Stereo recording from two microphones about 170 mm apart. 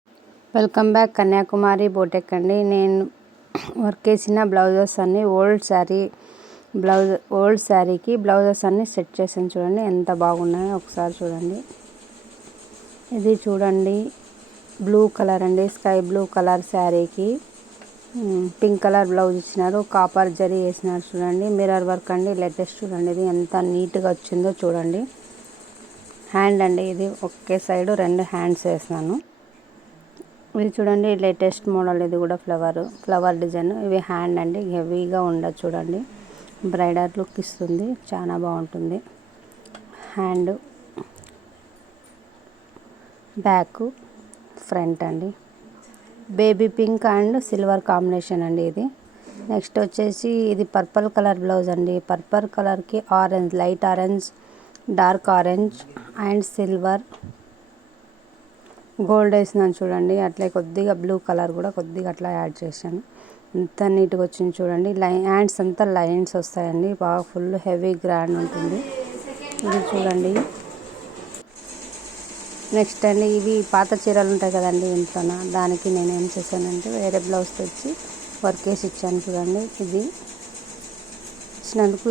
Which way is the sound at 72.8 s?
10° right (ahead or behind).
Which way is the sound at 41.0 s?
5° right (ahead or behind).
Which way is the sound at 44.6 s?
15° right (ahead or behind).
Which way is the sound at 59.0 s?
10° right (ahead or behind).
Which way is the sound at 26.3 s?
5° right (ahead or behind).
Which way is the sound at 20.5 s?
10° right (ahead or behind).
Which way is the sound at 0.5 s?
20° right (ahead or behind).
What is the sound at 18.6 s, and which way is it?
A woman's voice, 10° right (ahead or behind).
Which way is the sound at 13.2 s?
10° right (ahead or behind).